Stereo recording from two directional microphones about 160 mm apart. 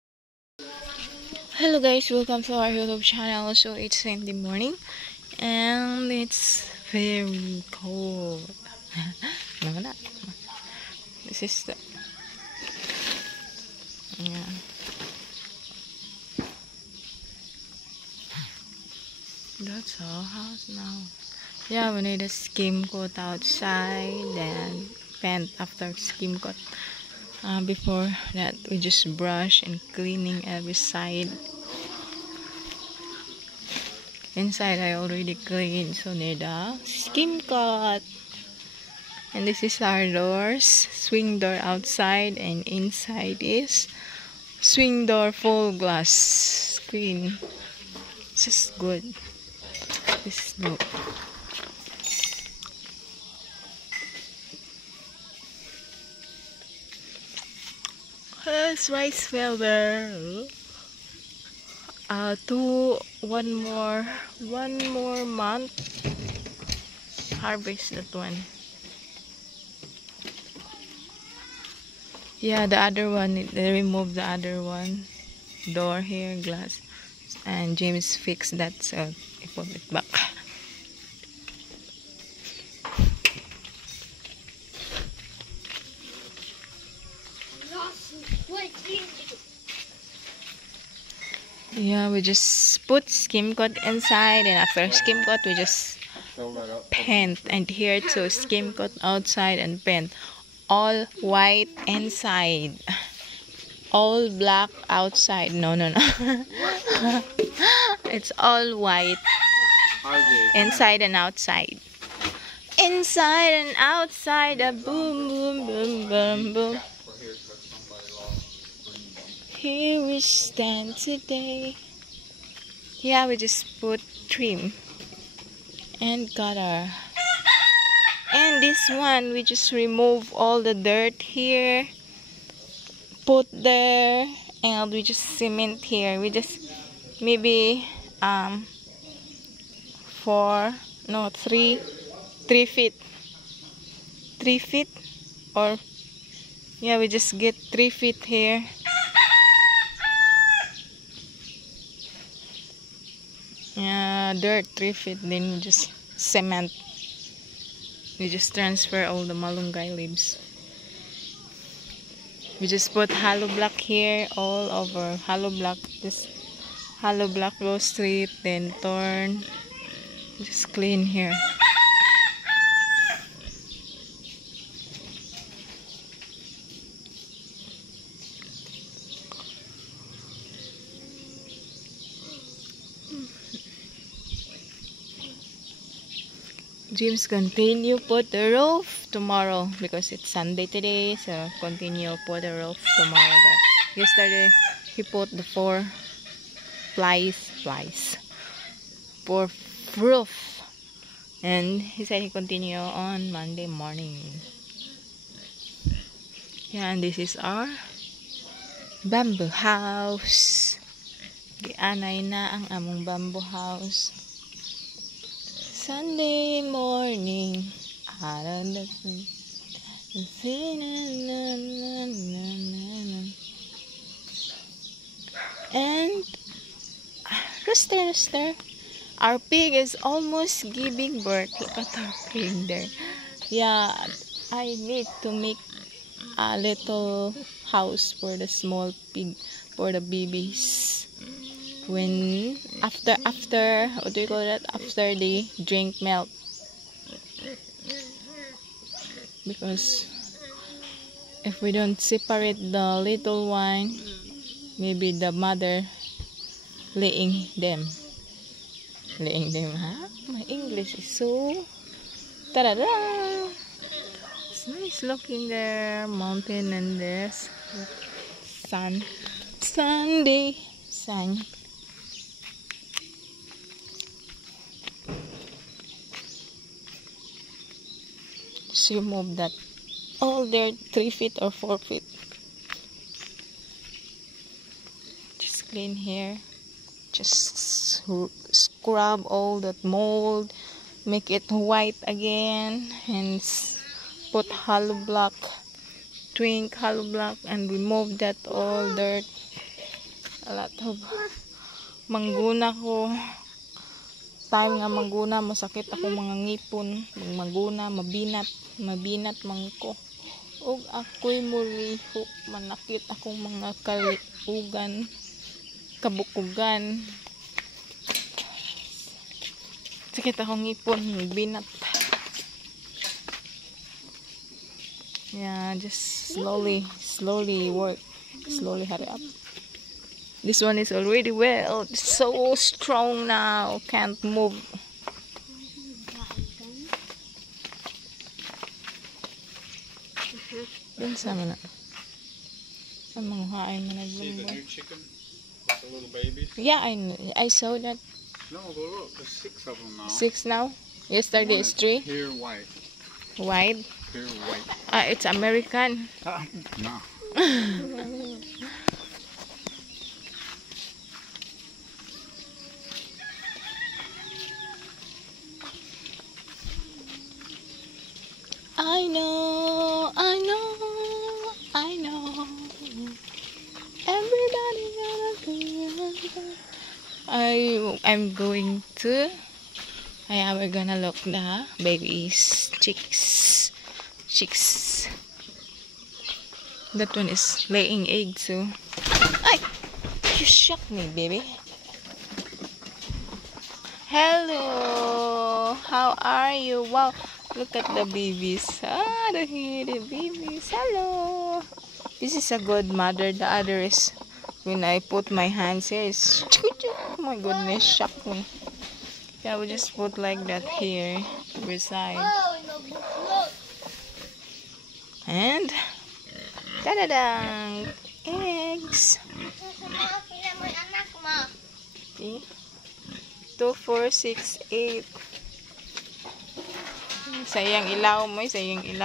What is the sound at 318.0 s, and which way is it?
Cricket, 35° right (ahead or behind).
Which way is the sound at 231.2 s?
5° right (ahead or behind).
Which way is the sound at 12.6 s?
30° right (ahead or behind).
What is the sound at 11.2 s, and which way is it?
Speech, 15° right (ahead or behind).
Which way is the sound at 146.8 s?
10° right (ahead or behind).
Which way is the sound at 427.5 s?
Centre (ahead or behind).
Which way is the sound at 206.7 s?
5° right (ahead or behind).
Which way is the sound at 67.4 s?
5° right (ahead or behind).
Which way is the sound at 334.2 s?
40° right (ahead or behind).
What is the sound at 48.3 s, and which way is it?
Speech, 15° right (ahead or behind).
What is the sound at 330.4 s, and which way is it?
Speech, 35° right (ahead or behind).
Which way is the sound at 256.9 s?
35° right (ahead or behind).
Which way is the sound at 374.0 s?
25° right (ahead or behind).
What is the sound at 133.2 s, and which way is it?
Speech, 35° right (ahead or behind).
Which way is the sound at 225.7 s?
40° right (ahead or behind).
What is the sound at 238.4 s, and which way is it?
Speech, 35° right (ahead or behind).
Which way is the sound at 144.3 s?
20° right (ahead or behind).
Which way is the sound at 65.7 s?
70° right (ahead or behind).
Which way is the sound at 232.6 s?
15° right (ahead or behind).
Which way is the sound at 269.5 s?
55° right (ahead or behind).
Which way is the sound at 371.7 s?
35° right (ahead or behind).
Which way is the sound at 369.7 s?
45° right (ahead or behind).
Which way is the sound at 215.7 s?
25° right (ahead or behind).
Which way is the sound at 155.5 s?
10° right (ahead or behind).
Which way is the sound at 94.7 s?
5° left (ahead or behind).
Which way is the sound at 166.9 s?
10° right (ahead or behind).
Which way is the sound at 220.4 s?
35° right (ahead or behind).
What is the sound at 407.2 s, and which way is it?
Speech, 15° right (ahead or behind).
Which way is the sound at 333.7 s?
20° right (ahead or behind).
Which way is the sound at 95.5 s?
15° right (ahead or behind).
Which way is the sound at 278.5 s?
25° right (ahead or behind).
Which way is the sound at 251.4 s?
25° right (ahead or behind).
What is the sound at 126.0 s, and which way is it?
Speech, 30° right (ahead or behind).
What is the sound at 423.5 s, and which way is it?
Speech, centre (ahead or behind).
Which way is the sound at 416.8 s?
10° right (ahead or behind).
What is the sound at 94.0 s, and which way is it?
Speech, 20° right (ahead or behind).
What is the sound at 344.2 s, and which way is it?
Speech, 65° right (ahead or behind).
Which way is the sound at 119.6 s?
45° right (ahead or behind).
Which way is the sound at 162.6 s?
20° right (ahead or behind).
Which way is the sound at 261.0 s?
55° right (ahead or behind).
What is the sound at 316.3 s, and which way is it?
Speech, 10° right (ahead or behind).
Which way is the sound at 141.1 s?
25° right (ahead or behind).